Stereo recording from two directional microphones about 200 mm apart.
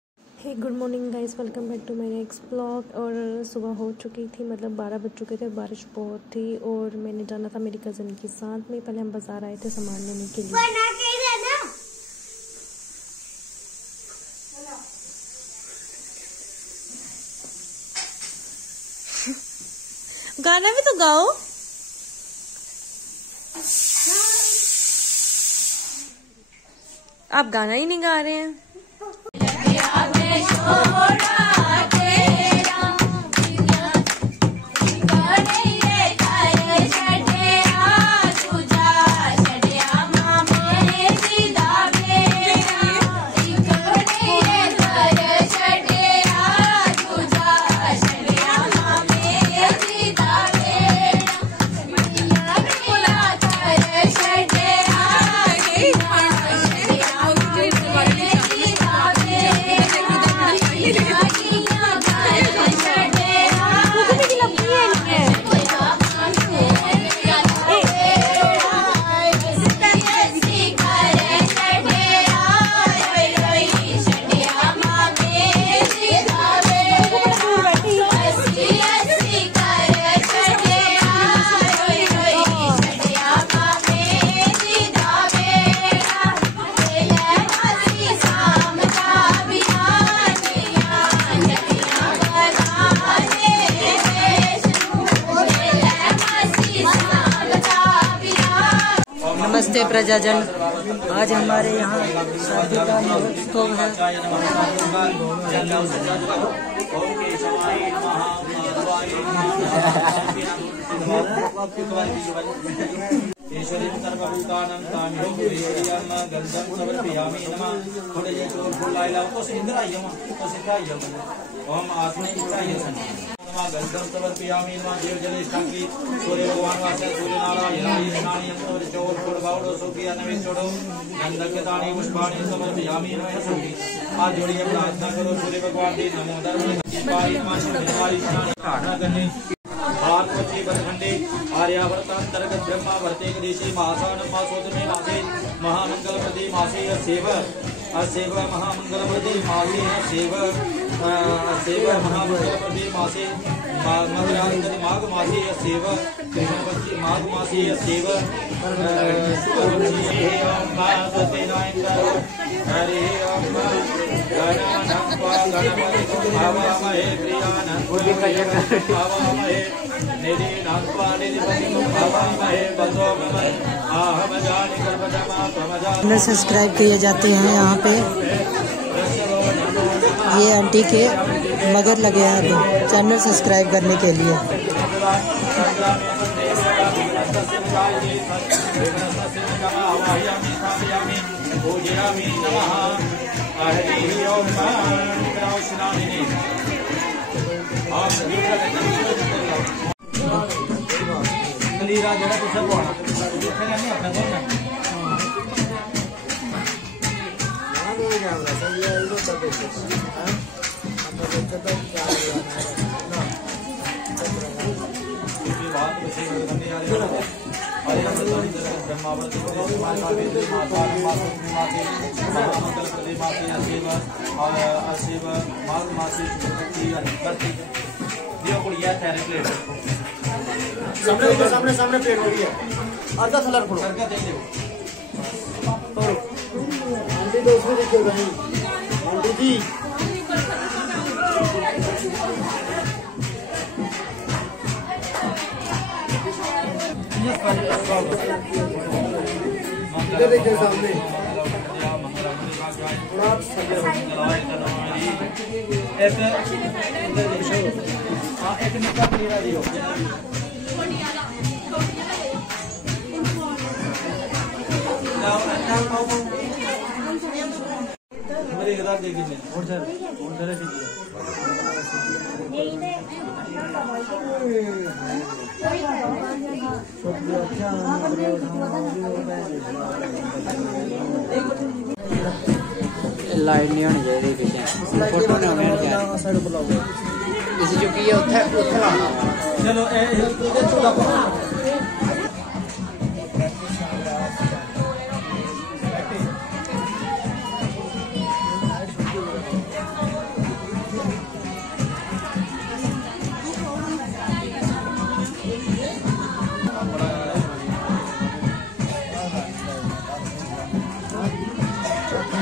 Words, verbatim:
Hey good morning guys, welcome back to my next blog. और सुबह हो चुकी थी, मतलब बारह बज चुके थे, बारिश बहुत थी और मैंने जाना था मेरी कज़न के साथ में। पहले हम बाज़ार आए थे सामान लेने के लिए। बना के देना। गाना भी तो गाओ। आप गाना ही नहीं गा रहे हैं। नमस्ते प्रजाजन, आज हमारे यहाँ शादी का महोत्सव है। गंधम समर्पयामि नमः देव जले स्थाकी सूर्य भगवान वासे सूर्य नारायणाय स्नानयंतो चोर फुड़बावड़ो सोकी अनवे छोड़ो गंधक दानी पुष्पाणि समर्पयामि नमः सोकी। आज जोड़िए प्रार्थना करो सूर्य भगवान की नमो धर्म शिवाय नमः शिवाय स्नान करने भारतवर्षे बरखंडे आर्यावर्तांतर्गत ब्रह्मा वर्तेक देशे महासानं मासोदमे मासे महामंगलप्रदे मासे सेव असेव महामंगलप्रदे मासे सेव सेव महामंगलप्रदे मासे मधुरांतरि माघ मासे सेव कृष्णपक्षी माघ मासे सेव शुभवर्षे हरि ओम गणानां गणपतिं हवामहे प्रियानां हवामहे निधिनां निधिपतिं हवामहे वसोमहे आहमजानि कर्मजमा त्वमजा। सब्सक्राइब किए जाते हैं यहाँ पे। ये आंटी के मगर लगे हैं अभी चैनल सब्सक्राइब करने के लिए। सामने सामने सामने प्लेट हो गई है। अर्धा थलर खोलो करके दे दो। आंटी तो उसमें देखो नहीं आंटी जी इधर देखो सामने एक एक निकाल मेरा दियो हमारे इधर देखिए और सर और सर देखिए लाइट नहीं होनी चाहिए पीछे फोटो नहीं होनी चाहिए इसी जो की है उठे उठे लाना चलो ए इधर छोटा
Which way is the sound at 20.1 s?
20° right (ahead or behind).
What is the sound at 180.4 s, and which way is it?
Speech, 25° right (ahead or behind).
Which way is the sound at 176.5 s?
20° right (ahead or behind).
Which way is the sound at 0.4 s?
10° left (ahead or behind).